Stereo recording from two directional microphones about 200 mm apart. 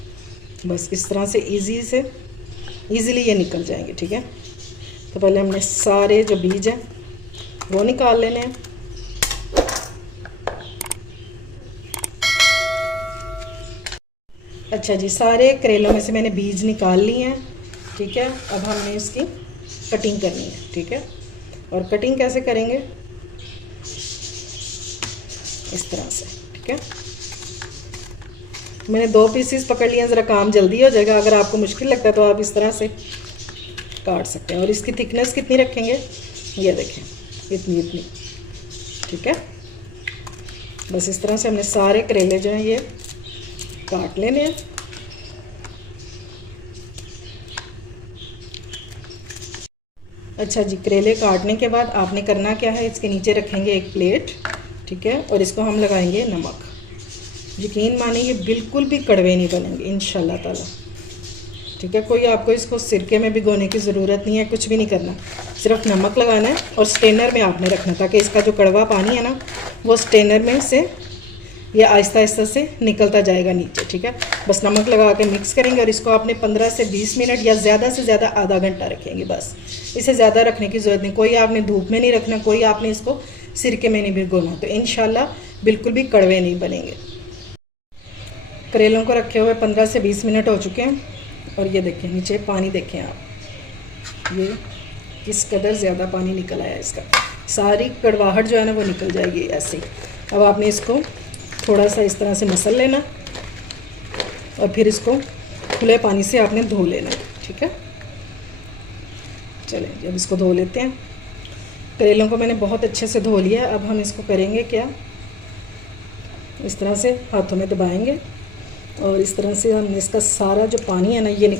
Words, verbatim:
बस इस तरह से इजी से इजीली ये निकल जाएंगे। ठीक है, तो पहले हमने सारे जो बीज हैं वो निकाल लेने हैं। अच्छा जी, सारे करेलों में से मैंने बीज निकाल लिए हैं। ठीक है, अब हमने इसकी कटिंग करनी है। ठीक है, और कटिंग कैसे करेंगे, इस तरह से। ठीक है, मैंने दो पीसेस पकड़ लिए, ज़रा काम जल्दी हो जाएगा। अगर आपको मुश्किल लगता है तो आप इस तरह से काट सकते हैं। और इसकी थिकनेस कितनी रखेंगे, ये देखें, इतनी इतनी। ठीक है, बस इस तरह से हमने सारे करेले जो हैं ये काट लेने हैं। अच्छा जी, करेले काटने के बाद आपने करना क्या है, इसके नीचे रखेंगे एक प्लेट। ठीक है, और इसको हम लगाएंगे नमक। यकीन माने ये बिल्कुल भी कड़वे नहीं बनेंगे इंशाल्लाह ताला। ठीक है, कोई आपको इसको सिरके में भिगोने की ज़रूरत नहीं है, कुछ भी नहीं करना, सिर्फ नमक लगाना है और स्ट्रेनर में आपने रखना, ताकि इसका जो कड़वा पानी है ना वो स्ट्रेनर में से ये आहिस्ता आहिस्ता से निकलता जाएगा नीचे। ठीक है, बस नमक लगा के मिक्स करेंगे और इसको आपने पंद्रह से बीस मिनट या ज़्यादा से ज़्यादा आधा घंटा रखेंगे। बस इसे ज़्यादा रखने की ज़रूरत नहीं। कोई आपने धूप में नहीं रखना, कोई आपने इसको सिरके में नहीं भिगोना, तो इंशाल्लाह बिल्कुल भी कड़वे नहीं बनेंगे। करेलों को रखे हुए पंद्रह से बीस मिनट हो चुके हैं और ये देखें नीचे पानी देखें आप, ये किस कदर ज़्यादा पानी निकल आया इसका। सारी कड़वाहट जो है ना वो निकल जाएगी ऐसे ही। अब आपने इसको थोड़ा सा इस तरह से मसल लेना और फिर इसको खुले पानी से आपने धो लेना। ठीक है, चलें अब इसको धो लेते हैं। करेलों को मैंने बहुत अच्छे से धो लिया। अब हम इसको करेंगे क्या, इस तरह से हाथों में दबाएंगे और इस तरह से हमने इसका सारा जो पानी है ना ये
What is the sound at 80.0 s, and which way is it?
A woman's voice, 45° left (ahead or behind).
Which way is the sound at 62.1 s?
50° left (ahead or behind).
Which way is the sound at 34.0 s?
50° left (ahead or behind).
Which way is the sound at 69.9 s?
50° left (ahead or behind).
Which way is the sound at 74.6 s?
50° left (ahead or behind).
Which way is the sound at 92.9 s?
45° left (ahead or behind).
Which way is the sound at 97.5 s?
50° left (ahead or behind).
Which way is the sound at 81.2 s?
50° left (ahead or behind).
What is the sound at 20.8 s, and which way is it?
Speech, 45° left (ahead or behind).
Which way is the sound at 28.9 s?
45° left (ahead or behind).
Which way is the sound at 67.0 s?
50° left (ahead or behind).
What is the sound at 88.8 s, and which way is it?
Speech, 45° left (ahead or behind).